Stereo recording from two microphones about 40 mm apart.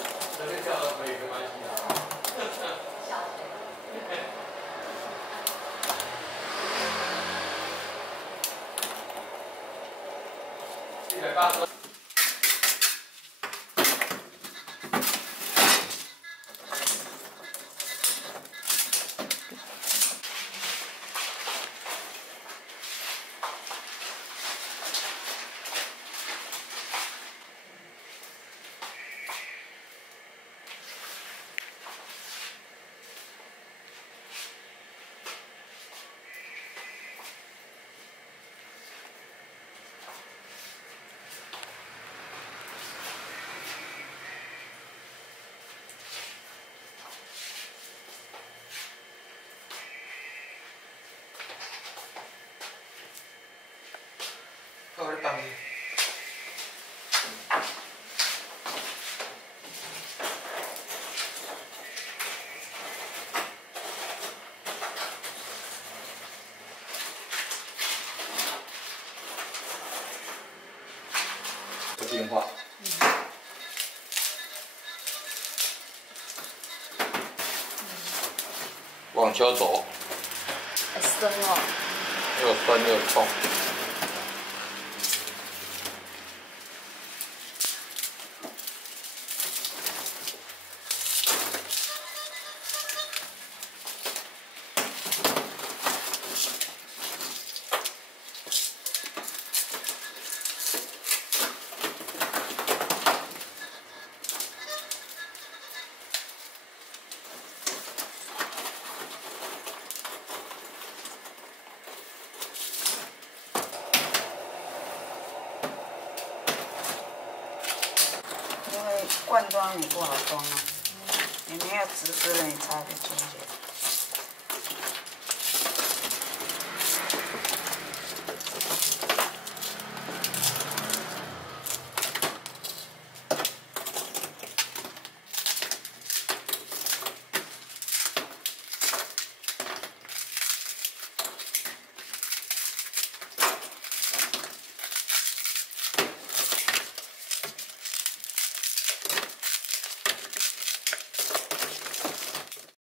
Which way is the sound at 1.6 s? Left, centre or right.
Centre.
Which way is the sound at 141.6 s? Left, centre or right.
Right.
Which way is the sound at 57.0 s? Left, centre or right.
Centre.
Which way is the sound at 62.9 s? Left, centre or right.
Centre.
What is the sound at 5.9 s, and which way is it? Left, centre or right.
Vehicle, centre.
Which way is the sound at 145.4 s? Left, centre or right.
Right.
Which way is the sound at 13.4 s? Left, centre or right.
Centre.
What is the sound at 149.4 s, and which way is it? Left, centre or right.
Crumpling, centre.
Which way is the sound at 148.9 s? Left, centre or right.
Centre.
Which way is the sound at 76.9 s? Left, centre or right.
Centre.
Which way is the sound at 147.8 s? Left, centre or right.
Centre.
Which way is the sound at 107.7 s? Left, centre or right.
Centre.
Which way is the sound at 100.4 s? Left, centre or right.
Centre.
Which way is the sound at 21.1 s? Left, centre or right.
Centre.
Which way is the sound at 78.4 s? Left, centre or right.
Centre.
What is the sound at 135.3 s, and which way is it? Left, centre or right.
Crushing, centre.